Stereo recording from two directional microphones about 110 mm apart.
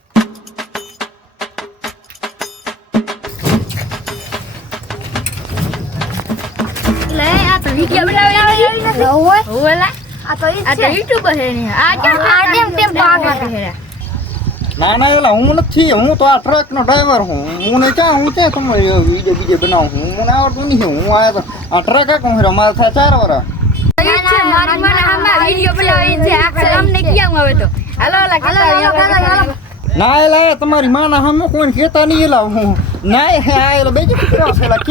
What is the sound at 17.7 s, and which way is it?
Speech, 50° left (ahead or behind).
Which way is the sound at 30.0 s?
45° left (ahead or behind).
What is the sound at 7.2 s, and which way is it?
Music, 15° left (ahead or behind).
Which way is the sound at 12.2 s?
Centre (ahead or behind).